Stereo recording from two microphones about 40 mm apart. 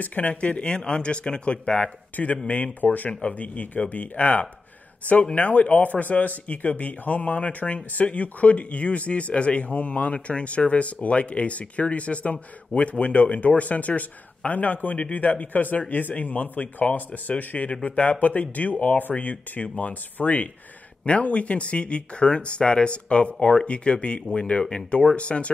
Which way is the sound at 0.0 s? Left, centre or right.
Left.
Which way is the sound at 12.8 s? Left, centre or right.
Left.